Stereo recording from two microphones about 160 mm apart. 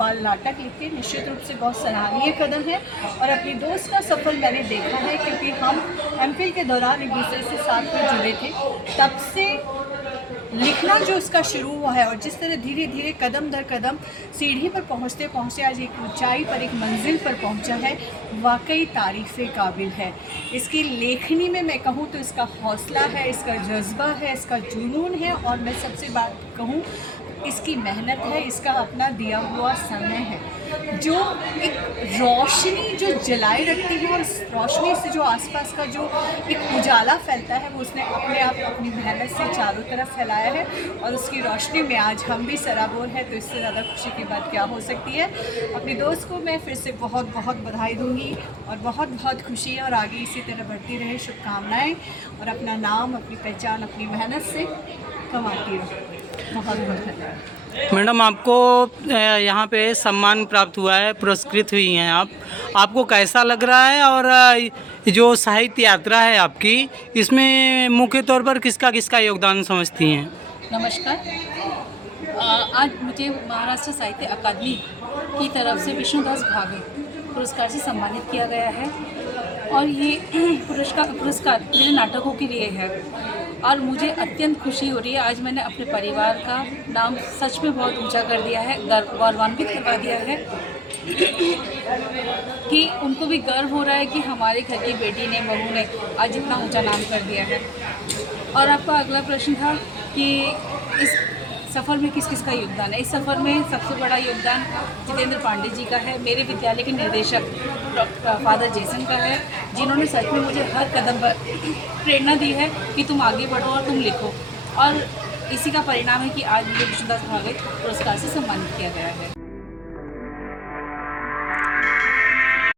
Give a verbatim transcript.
नाटक लिख के निश्चित रूप से बहुत सराहनीय कदम है और अपनी दोस्त का सफल मैंने देखा है, क्योंकि हम एमफिल के दौरान एक दूसरे से साथ में जुड़े थे। तब से लिखना जो उसका शुरू हुआ है और जिस तरह धीरे धीरे कदम दर कदम सीढ़ी पर पहुंचते पहुंचते आज एक ऊंचाई पर, एक मंजिल पर पहुंचा है, वाकई तारीफ़ से काबिल है। इसकी लेखनी में मैं कहूँ तो इसका हौसला है, इसका जज्बा है, इसका जुनून है और मैं सबसे बात कहूँ इसकी मेहनत है, इसका अपना दिया हुआ समय है, जो एक रोशनी जो जलाए रखती है और रोशनी से जो आसपास का जो एक उजाला फैलता है वो उसने अपने आप अपनी मेहनत से चारों तरफ फैलाया है और उसकी रोशनी में आज हम भी सराबोर हैं। तो इससे ज़्यादा खुशी की बात क्या हो सकती है। अपने दोस्त को मैं फिर से बहुत बहुत बधाई दूँगी और बहुत बहुत खुशी है और आगे इसी तरह बढ़ती रहे, शुभकामनाएँ और अपना नाम, अपनी पहचान अपनी मेहनत से कमाती रहो। बहुत बहुत धन्यवाद। मैडम, आपको यहाँ पे सम्मान प्राप्त हुआ है, पुरस्कृत हुई हैं आप, आपको कैसा लग रहा है और जो साहित्य यात्रा है आपकी, इसमें मुख्य तौर पर किसका किसका योगदान समझती हैं? नमस्कार। आज मुझे महाराष्ट्र साहित्य अकादमी की तरफ से विष्णुदास भावे पुरस्कार से सम्मानित किया गया है और ये पुरस्कार पुरस्कार मेरे नाटकों के लिए है और मुझे अत्यंत खुशी हो रही है। आज मैंने अपने परिवार का नाम सच में बहुत ऊंचा कर दिया है, गर्व गौरवान्वित करवा दिया है कि उनको भी गर्व हो रहा है कि हमारे घर की बेटी ने, बहू ने आज इतना ऊंचा नाम कर दिया है। और आपका अगला प्रश्न था कि इस सफ़र में किस किस का योगदान है। इस सफ़र में सबसे बड़ा योगदान जितेंद्र पांडे जी का है, मेरे विद्यालय के निर्देशक डॉक्टर फादर जेसन का है, जिन्होंने सच में मुझे हर कदम पर प्रेरणा दी है कि तुम आगे बढ़ो और तुम लिखो, और इसी का परिणाम है कि आज मुझे विष्णुदास भावे पुरस्कार से सम्मानित किया गया है।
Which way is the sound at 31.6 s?
55° left (ahead or behind).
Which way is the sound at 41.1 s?
60° left (ahead or behind).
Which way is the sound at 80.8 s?
40° left (ahead or behind).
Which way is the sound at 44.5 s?
55° left (ahead or behind).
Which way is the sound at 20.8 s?
60° left (ahead or behind).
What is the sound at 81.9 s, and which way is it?
A woman's voice, 30° left (ahead or behind).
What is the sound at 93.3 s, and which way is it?
A woman's voice, 40° left (ahead or behind).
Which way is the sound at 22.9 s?
65° left (ahead or behind).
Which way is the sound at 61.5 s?
10° left (ahead or behind).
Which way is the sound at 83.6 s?
35° left (ahead or behind).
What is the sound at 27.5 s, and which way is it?
A woman's voice, 55° left (ahead or behind).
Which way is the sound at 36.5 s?
60° left (ahead or behind).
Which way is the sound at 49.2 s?
50° left (ahead or behind).